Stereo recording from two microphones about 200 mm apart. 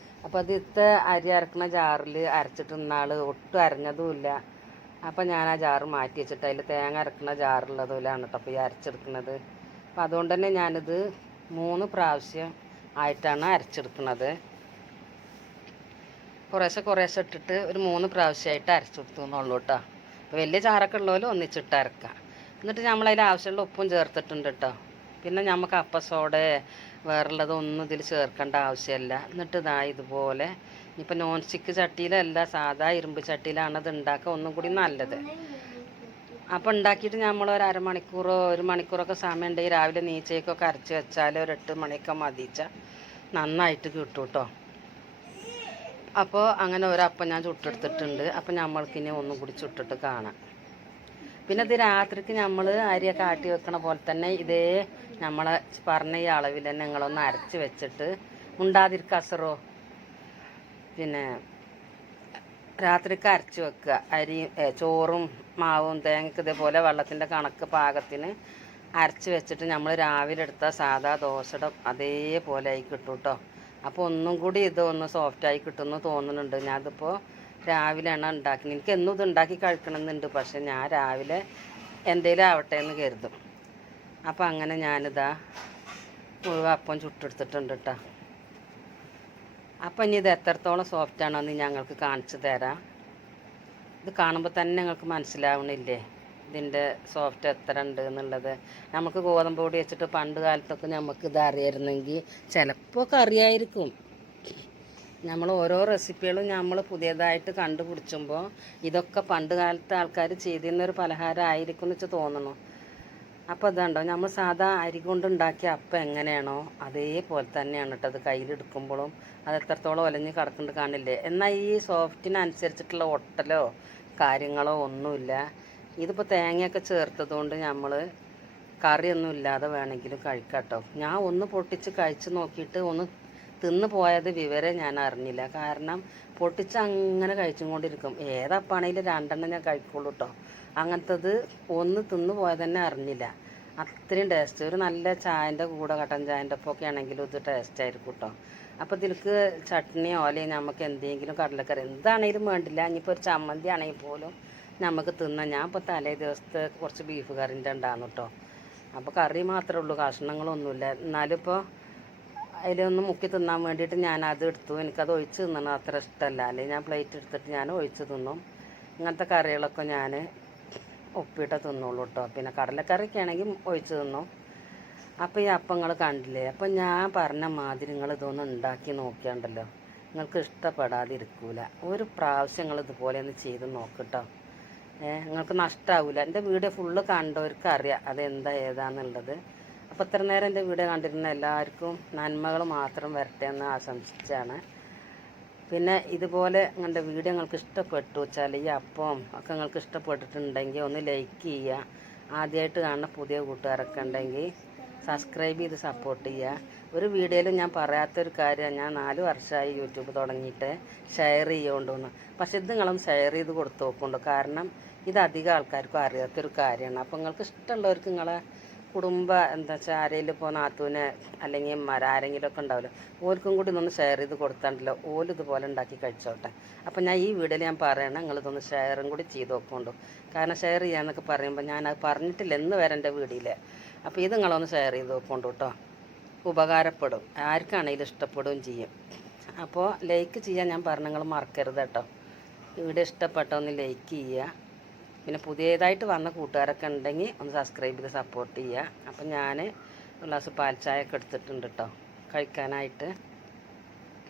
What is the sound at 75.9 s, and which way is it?
Speech, 15° right (ahead or behind).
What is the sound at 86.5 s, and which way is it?
Speech, 5° left (ahead or behind).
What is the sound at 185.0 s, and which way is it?
Speech, 10° left (ahead or behind).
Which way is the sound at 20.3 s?
Centre (ahead or behind).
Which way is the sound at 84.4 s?
5° left (ahead or behind).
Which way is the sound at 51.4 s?
10° left (ahead or behind).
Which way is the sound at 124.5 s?
20° right (ahead or behind).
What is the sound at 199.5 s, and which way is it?
Speech, 10° left (ahead or behind).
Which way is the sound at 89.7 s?
5° left (ahead or behind).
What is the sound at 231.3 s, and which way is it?
Speech, 10° left (ahead or behind).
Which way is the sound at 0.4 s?
20° left (ahead or behind).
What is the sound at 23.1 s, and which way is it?
Speech, centre (ahead or behind).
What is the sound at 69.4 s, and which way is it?
Speech, 5° left (ahead or behind).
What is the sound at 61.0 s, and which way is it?
Speech, 5° left (ahead or behind).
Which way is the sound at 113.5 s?
10° left (ahead or behind).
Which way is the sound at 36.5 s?
5° left (ahead or behind).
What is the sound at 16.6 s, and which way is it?
Speech, centre (ahead or behind).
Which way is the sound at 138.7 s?
10° left (ahead or behind).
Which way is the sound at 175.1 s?
10° left (ahead or behind).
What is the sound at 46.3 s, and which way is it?
A man's voice, 5° left (ahead or behind).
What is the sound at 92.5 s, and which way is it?
Speech, 5° left (ahead or behind).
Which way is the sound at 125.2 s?
10° left (ahead or behind).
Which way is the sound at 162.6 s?
10° left (ahead or behind).